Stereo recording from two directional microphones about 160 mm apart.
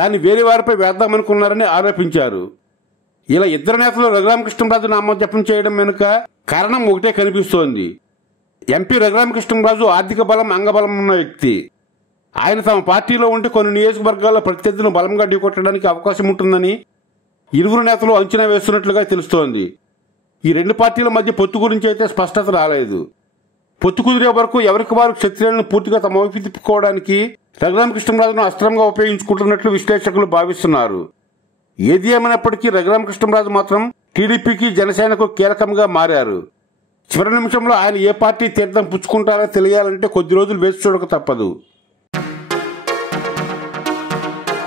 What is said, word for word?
దాన్ని వేరే వారిపై వేద్దామనుకున్నారని ఆరోపించారు. ఇలా ఇద్దరు నేతలు రఘురామకృష్ణంరాజు నామజపం చేయడం వెనుక కారణం ఒకటే కనిపిస్తోంది. ఎంపీ రఘురామకృష్ణంరాజు ఆర్థిక బలం, అంగబలం ఉన్న వ్యక్తి. ఆయన తమ పార్టీలో ఉంటే కొన్ని నియోజకవర్గాల్లో ప్రత్యర్థులను బలంగా ఢీకొట్టడానికి అవకాశం ఉంటుందని ఇరువురు నేతలు అంచనా వేస్తున్నట్లుగా తెలుస్తోంది. ఈ రెండు పార్టీల మధ్య పొత్తు గురించి అయితే స్పష్టత రాలేదు. పొత్తు కుదిరే వరకు ఎవరికి వారు క్షత్రియులను పూర్తిగా తమ వైపు తిప్పుకోవడానికి రఘురామకృష్ణంరాజును అస్త్రంగా ఉపయోగించుకుంటున్నట్లు విశ్లేషకులు భావిస్తున్నారు. ఏది ఏమైనప్పటికీ రఘురామకృష్ణంరాజు మాత్రం టీడీపీకి, జనసేనకు కీలకంగా మారారు. చివరి నిమిషంలో ఆయన ఏ పార్టీ తీర్థం పుచ్చుకుంటారో తెలియాలంటే కొద్ది రోజులు వేచి చూడక తప్పదు.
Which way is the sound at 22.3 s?
35° left (ahead or behind).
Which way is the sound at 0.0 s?
35° left (ahead or behind).